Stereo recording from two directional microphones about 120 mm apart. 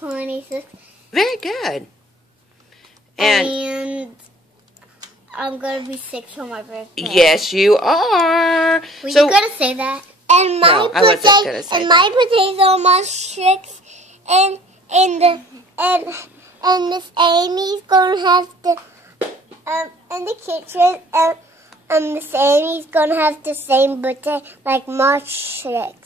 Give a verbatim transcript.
twenty-six. Very good. And, and I'm going to be six on my birthday. Yes, you are. Were so, you going to say that? And my no, birthday, I wasn't going to say and that. my birthday's almost six. And, and, the, and, and Miss Amy's going to have to, um, in the kitchen, um, and Miss Amy's going to have the same birthday like March sixth.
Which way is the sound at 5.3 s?
10° right (ahead or behind).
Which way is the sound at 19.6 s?
20° right (ahead or behind).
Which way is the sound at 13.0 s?
70° right (ahead or behind).